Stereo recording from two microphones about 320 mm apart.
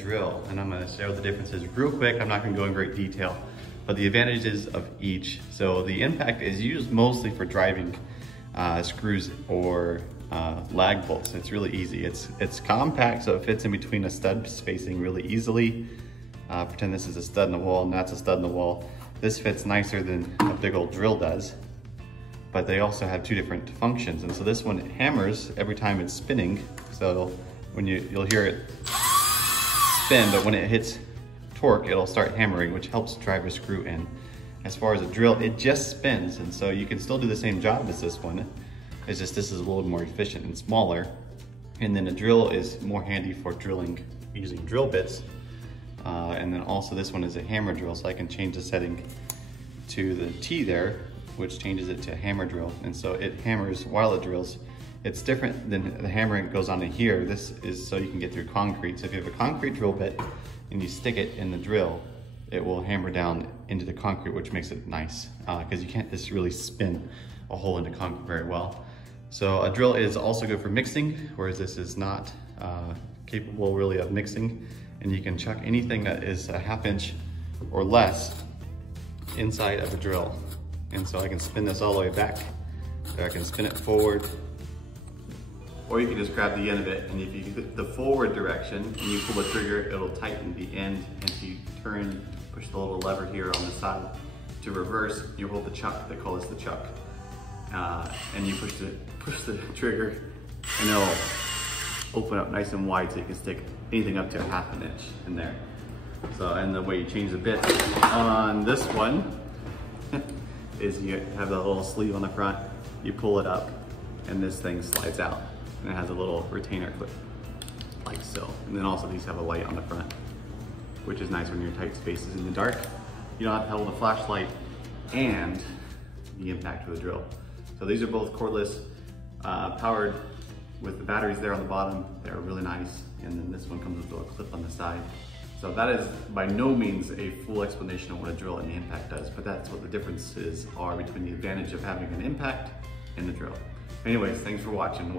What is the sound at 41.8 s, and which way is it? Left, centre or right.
Speech, centre.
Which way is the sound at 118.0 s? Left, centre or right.
Centre.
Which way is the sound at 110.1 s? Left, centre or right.
Centre.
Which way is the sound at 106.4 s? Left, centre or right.
Centre.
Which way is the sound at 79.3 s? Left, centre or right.
Centre.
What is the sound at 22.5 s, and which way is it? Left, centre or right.
Speech, centre.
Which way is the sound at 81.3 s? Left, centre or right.
Left.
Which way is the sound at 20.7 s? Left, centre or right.
Centre.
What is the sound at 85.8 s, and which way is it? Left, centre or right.
A man's voice, centre.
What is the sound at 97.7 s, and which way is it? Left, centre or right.
A man's voice, centre.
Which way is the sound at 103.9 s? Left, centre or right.
Centre.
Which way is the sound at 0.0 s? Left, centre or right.
Centre.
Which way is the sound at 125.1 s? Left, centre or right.
Centre.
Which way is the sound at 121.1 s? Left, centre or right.
Centre.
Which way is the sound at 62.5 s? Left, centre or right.
Centre.